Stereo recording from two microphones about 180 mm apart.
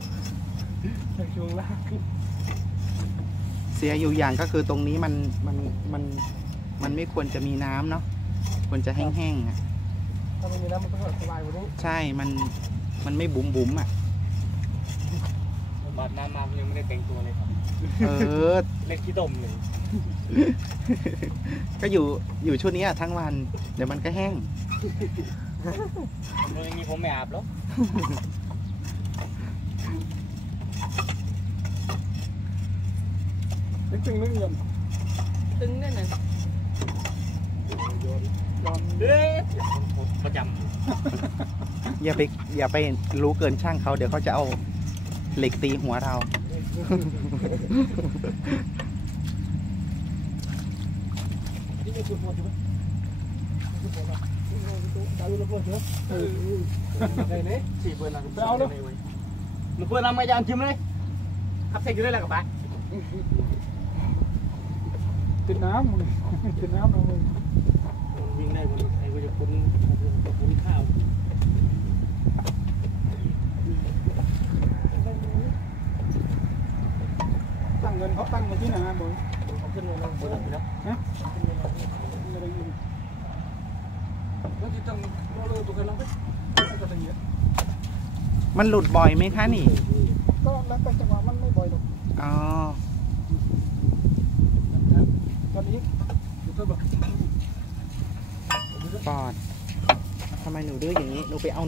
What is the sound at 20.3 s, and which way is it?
Speech, 5° left (ahead or behind).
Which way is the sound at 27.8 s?
Centre (ahead or behind).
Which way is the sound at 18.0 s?
Centre (ahead or behind).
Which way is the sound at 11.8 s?
Centre (ahead or behind).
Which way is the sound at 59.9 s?
10° right (ahead or behind).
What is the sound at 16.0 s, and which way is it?
Speech, 40° left (ahead or behind).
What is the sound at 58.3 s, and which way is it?
Speech, 25° left (ahead or behind).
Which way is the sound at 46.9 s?
10° left (ahead or behind).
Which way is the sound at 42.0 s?
10° left (ahead or behind).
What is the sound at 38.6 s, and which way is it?
Speech, 50° right (ahead or behind).